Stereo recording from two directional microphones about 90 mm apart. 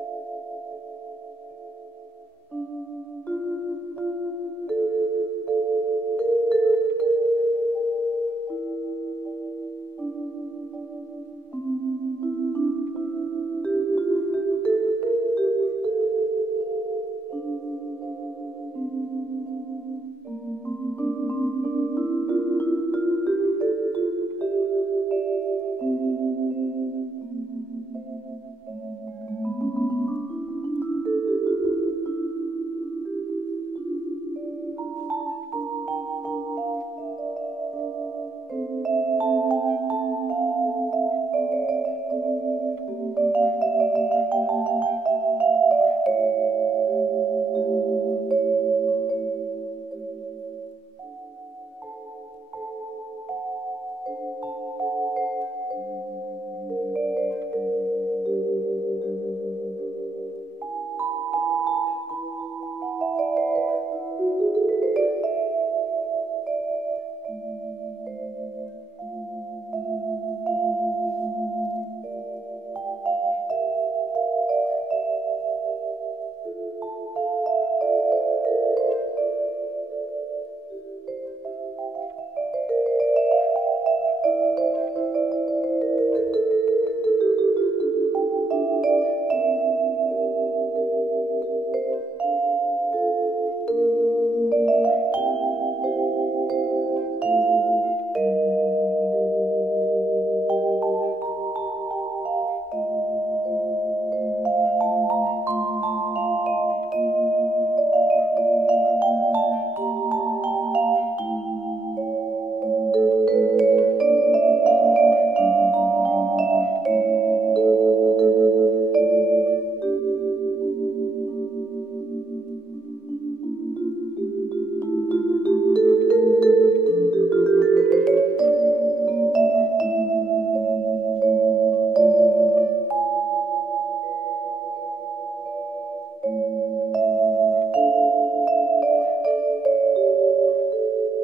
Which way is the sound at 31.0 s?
15° left (ahead or behind).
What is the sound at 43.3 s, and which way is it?
Music, 5° right (ahead or behind).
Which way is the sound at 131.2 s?
Centre (ahead or behind).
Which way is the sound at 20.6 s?
25° left (ahead or behind).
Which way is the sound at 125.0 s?
15° left (ahead or behind).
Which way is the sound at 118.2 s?
Centre (ahead or behind).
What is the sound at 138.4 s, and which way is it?
Music, 5° right (ahead or behind).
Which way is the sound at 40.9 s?
5° right (ahead or behind).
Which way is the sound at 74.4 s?
5° right (ahead or behind).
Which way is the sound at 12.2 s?
25° left (ahead or behind).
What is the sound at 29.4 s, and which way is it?
Music, 30° left (ahead or behind).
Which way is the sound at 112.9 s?
5° left (ahead or behind).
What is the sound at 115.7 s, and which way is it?
Music, 15° right (ahead or behind).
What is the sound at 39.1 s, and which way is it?
Music, 20° right (ahead or behind).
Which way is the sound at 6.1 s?
10° left (ahead or behind).